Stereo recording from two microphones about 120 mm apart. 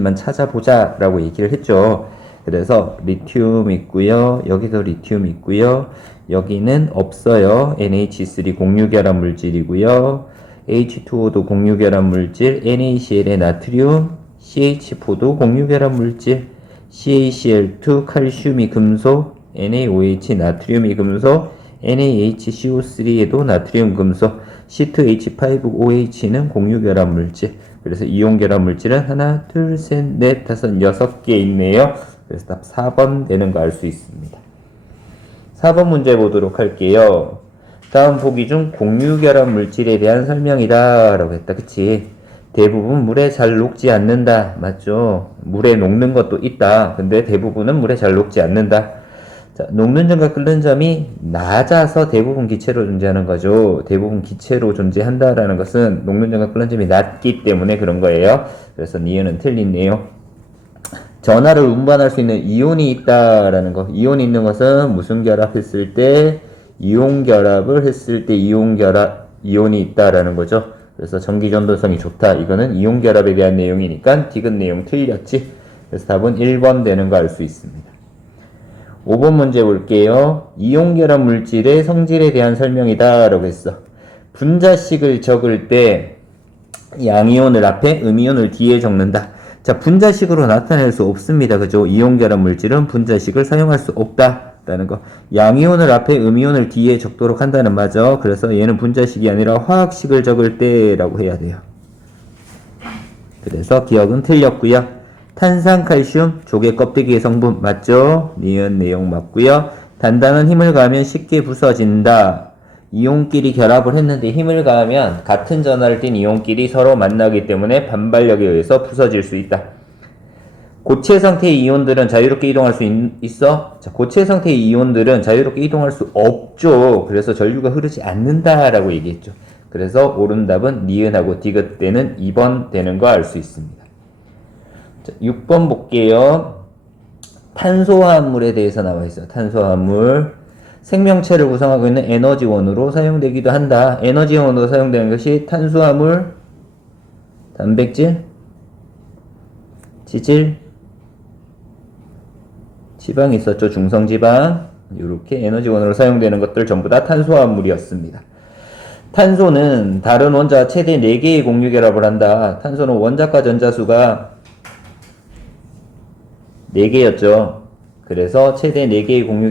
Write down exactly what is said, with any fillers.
한번 찾아보자 라고 얘기를 했죠. 그래서 리튬 있고요, 여기도 리튬 있고요, 여기는 없어요. 엔 에이치 쓰리 공유결합 물질이고요, 에이치 투 오도 공유결합 물질, 엔 에이 씨 엘의 나트륨, 씨 에이치 포도 공유결합 물질, 씨 에이 씨 엘 투 칼슘이 금속, 엔 에이 오 에이치 나트륨이 금속, 엔 에이 에이치 씨 오 쓰리에도 나트륨 금속, 씨 투 에이치 파이브 오 에이치는 공유결합 물질. 그래서 이온결합 물질은 하나, 둘, 셋, 넷, 다섯, 여섯 개 있네요. 그래서 답 사 번 되는 거 알 수 있습니다. 사 번 문제 보도록 할게요. 다음 보기 중 공유결합 물질에 대한 설명이다 라고 했다. 그치? 대부분 물에 잘 녹지 않는다. 맞죠? 물에 녹는 것도 있다. 근데 대부분은 물에 잘 녹지 않는다. 자, 녹는 점과 끓는 점이 낮아서 대부분 기체로 존재하는 거죠. 대부분 기체로 존재한다라는 것은 녹는 점과 끓는 점이 낮기 때문에 그런 거예요. 그래서 니은은 틀리네요. 전하를 운반할 수 있는 이온이 있다라는 거. 이온이 있는 것은 무슨 결합했을 때? 이온 결합을 했을 때 이온 결합, 이온이 있다라는 거죠. 그래서 전기 전도성이 좋다. 이거는 이온 결합에 대한 내용이니까 디귿 내용 틀렸지. 그래서 답은 일 번 되는 거 알 수 있습니다. 오 번 문제 볼게요. 이온결합 물질의 성질에 대한 설명이다 라고 했어. 분자식을 적을 때 양이온을 앞에, 음이온을 뒤에 적는다. 자, 분자식으로 나타낼 수 없습니다. 그죠? 이온결합 물질은 분자식을 사용할 수 없다 라는 거. 양이온을 앞에, 음이온을 뒤에 적도록 한다는 말이죠. 그래서 얘는 분자식이 아니라 화학식을 적을 때 라고 해야 돼요. 그래서 기억은 틀렸고요. 탄산칼슘, 조개 껍데기의 성분 맞죠? 니은 내용 맞고요. 단단한 힘을 가하면 쉽게 부서진다. 이온끼리 결합을 했는데 힘을 가하면 같은 전하를 띤 이온끼리 서로 만나기 때문에 반발력에 의해서 부서질 수 있다. 고체 상태의 이온들은 자유롭게 이동할 수 있, 있어? 자, 고체 상태의 이온들은 자유롭게 이동할 수 없죠. 그래서 전류가 흐르지 않는다라고 얘기했죠. 그래서 옳은 답은 니은하고 디귿 때는 이 번 되는 거 알 수 있습니다. 자, 육 번 볼게요. 탄소화합물에 대해서 나와 있어요. 탄소화합물. 생명체를 구성하고 있는 에너지원으로 사용되기도 한다. 에너지원으로 사용되는 것이 탄수화물, 단백질, 지질, 지방이 있었죠. 중성지방. 이렇게 에너지원으로 사용되는 것들 전부 다 탄소화합물이었습니다. 탄소는 다른 원자와 최대 네 개의 공유결합을 한다. 탄소는 원자과 전자수가 네 개였죠. 그래서 최대 네 개의 공유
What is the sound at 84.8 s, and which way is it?
Speech, 40° left (ahead or behind).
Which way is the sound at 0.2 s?
35° left (ahead or behind).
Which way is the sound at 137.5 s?
40° left (ahead or behind).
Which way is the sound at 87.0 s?
35° left (ahead or behind).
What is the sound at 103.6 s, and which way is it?
Speech, 35° left (ahead or behind).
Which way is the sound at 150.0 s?
40° left (ahead or behind).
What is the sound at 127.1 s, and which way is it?
Speech, 40° left (ahead or behind).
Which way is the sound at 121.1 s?
40° left (ahead or behind).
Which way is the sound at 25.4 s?
35° left (ahead or behind).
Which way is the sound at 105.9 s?
30° left (ahead or behind).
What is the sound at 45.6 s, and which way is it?
Speech, 40° left (ahead or behind).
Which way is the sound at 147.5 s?
45° left (ahead or behind).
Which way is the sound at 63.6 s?
30° left (ahead or behind).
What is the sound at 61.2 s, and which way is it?
Speech, 30° left (ahead or behind).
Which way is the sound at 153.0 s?
45° left (ahead or behind).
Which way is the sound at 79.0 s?
35° left (ahead or behind).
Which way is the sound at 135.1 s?
45° left (ahead or behind).